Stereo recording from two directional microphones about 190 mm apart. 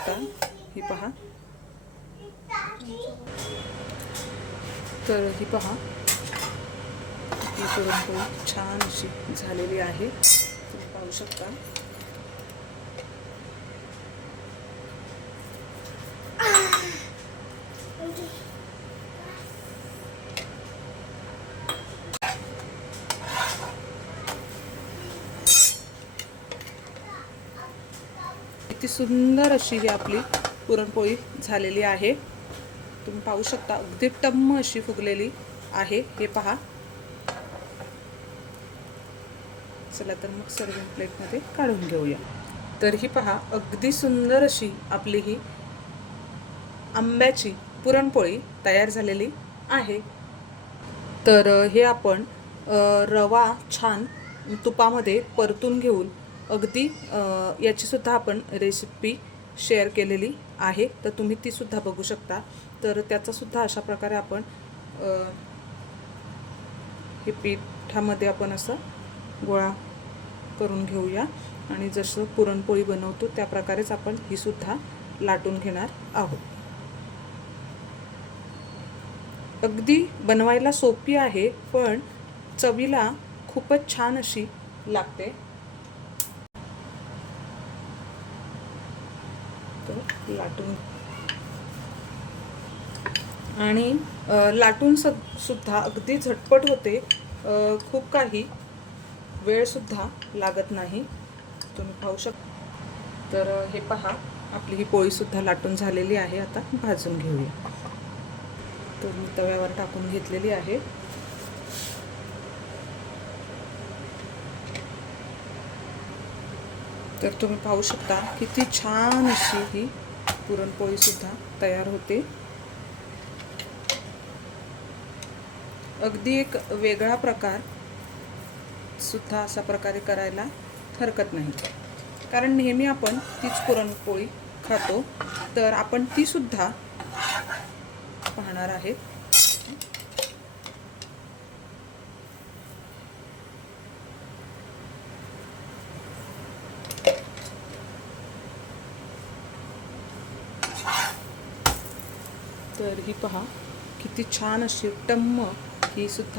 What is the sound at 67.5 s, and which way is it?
A woman's voice, 45° left (ahead or behind).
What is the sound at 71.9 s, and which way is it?
A woman's voice, 45° left (ahead or behind).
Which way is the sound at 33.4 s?
50° left (ahead or behind).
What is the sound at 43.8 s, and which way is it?
Speech, 50° left (ahead or behind).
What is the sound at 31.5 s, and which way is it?
Speech, 50° left (ahead or behind).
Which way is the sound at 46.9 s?
45° left (ahead or behind).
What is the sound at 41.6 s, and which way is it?
Speech, 50° left (ahead or behind).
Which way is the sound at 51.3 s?
45° left (ahead or behind).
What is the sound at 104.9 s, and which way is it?
Speech, 50° left (ahead or behind).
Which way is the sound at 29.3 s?
45° left (ahead or behind).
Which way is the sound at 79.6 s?
45° left (ahead or behind).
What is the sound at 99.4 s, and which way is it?
A woman's voice, 35° left (ahead or behind).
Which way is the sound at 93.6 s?
35° left (ahead or behind).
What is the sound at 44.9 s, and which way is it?
A woman's voice, 50° left (ahead or behind).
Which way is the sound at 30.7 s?
30° left (ahead or behind).